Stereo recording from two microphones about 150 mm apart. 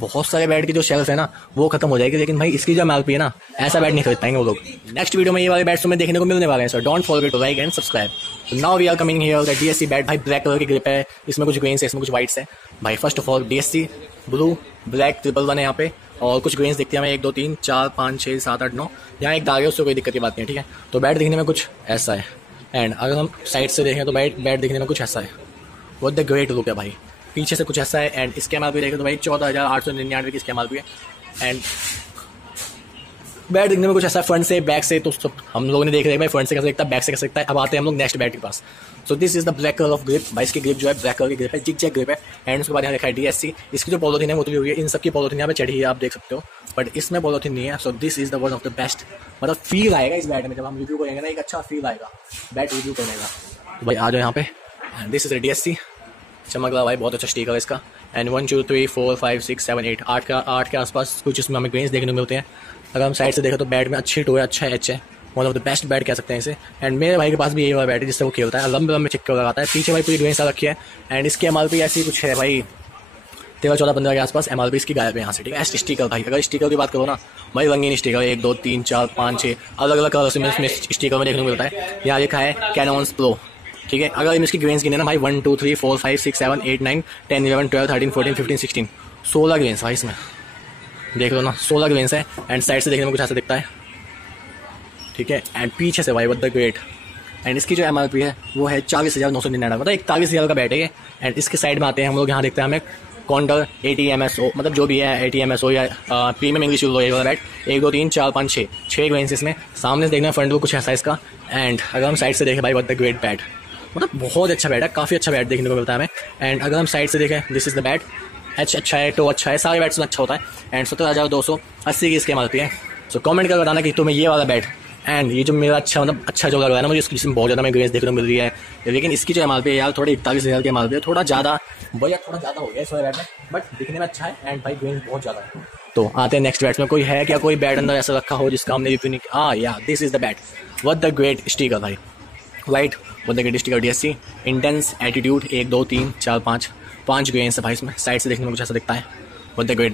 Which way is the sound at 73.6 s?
Centre (ahead or behind).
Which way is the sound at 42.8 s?
Centre (ahead or behind).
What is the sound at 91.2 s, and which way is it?
Speech, 10° right (ahead or behind).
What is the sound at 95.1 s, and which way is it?
Speech, centre (ahead or behind).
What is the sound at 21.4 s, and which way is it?
Speech, 5° right (ahead or behind).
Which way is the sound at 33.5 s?
Centre (ahead or behind).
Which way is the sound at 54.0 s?
10° right (ahead or behind).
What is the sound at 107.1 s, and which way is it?
Speech, centre (ahead or behind).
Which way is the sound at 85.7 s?
10° right (ahead or behind).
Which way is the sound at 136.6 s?
10° right (ahead or behind).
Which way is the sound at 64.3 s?
Centre (ahead or behind).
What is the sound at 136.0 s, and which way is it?
Speech, 5° left (ahead or behind).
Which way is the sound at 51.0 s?
15° right (ahead or behind).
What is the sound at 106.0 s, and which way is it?
Speech, 5° left (ahead or behind).